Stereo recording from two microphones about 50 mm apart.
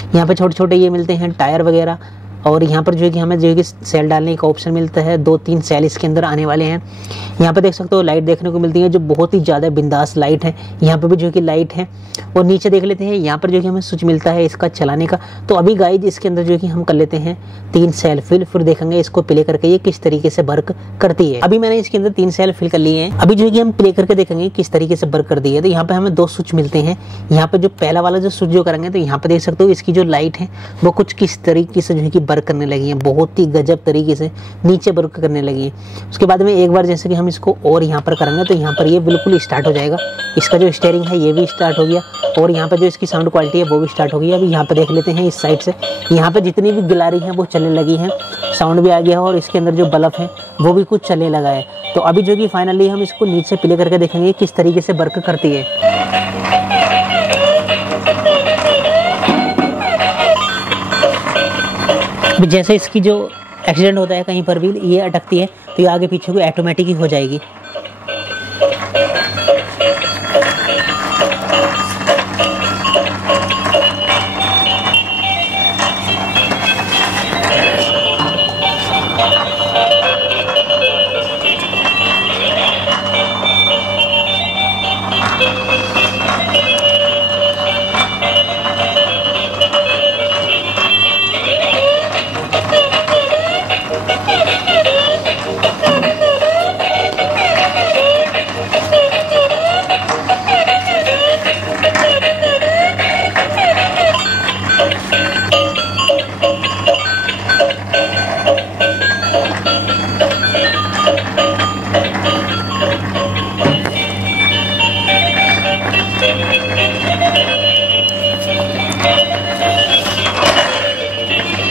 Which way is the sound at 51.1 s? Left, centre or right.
Right.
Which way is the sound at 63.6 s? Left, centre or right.
Right.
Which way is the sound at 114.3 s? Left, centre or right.
Right.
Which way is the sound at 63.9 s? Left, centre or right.
Right.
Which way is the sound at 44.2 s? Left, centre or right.
Right.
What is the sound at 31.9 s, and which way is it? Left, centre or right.
A woman's voice, right.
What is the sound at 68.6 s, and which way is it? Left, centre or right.
Music, right.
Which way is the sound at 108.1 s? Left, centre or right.
Right.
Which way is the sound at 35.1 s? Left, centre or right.
Right.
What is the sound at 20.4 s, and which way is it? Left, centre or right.
A woman's voice, right.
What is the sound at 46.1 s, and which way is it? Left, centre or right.
Speech, right.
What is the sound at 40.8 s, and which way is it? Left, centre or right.
Speech, right.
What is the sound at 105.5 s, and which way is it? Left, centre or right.
Music, centre.